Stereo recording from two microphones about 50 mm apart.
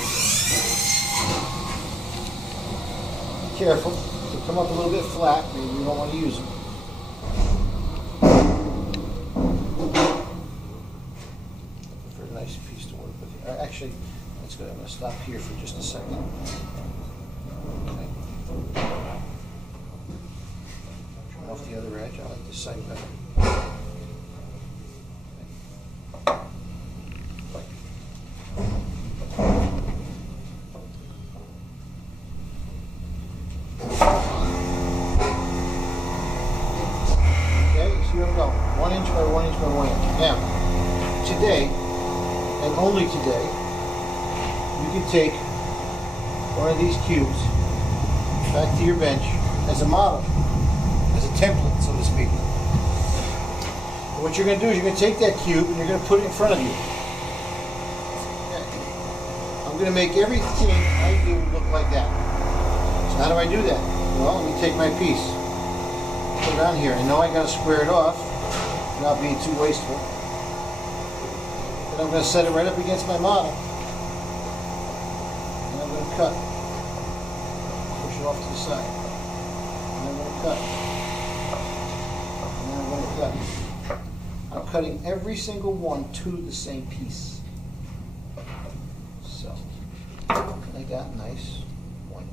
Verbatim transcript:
Be careful. They'll come up a little bit flat. Maybe you don't want to use them. For a nice piece to work with. Here. Actually, let's go. I'm going to stop here for just a second. Okay. Turn off the other edge. I like this side better. One inch by one inch by one inch. Now, today, and only today, you can take one of these cubes back to your bench as a model, as a template, so to speak. And what you're going to do is you're going to take that cube and you're going to put it in front of you. Okay. I'm going to make everything I do look like that. So how do I do that? Well, let me take my piece, put it on here. I know I got to square it off, not being too wasteful. Then I'm going to set it right up against my model. And I'm going to cut. Push it off to the side. And I'm going to cut. And then I'm going to cut. I'm cutting every single one to the same piece. So, I got nice one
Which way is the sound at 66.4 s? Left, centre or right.
Centre.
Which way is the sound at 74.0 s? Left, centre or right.
Centre.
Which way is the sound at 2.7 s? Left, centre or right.
Centre.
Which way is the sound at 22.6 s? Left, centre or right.
Centre.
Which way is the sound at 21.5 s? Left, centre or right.
Centre.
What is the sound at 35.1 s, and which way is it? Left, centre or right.
Vehicle, left.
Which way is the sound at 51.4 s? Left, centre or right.
Centre.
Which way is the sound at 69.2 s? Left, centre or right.
Centre.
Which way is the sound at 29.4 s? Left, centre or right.
Left.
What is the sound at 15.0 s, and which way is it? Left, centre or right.
Speech, centre.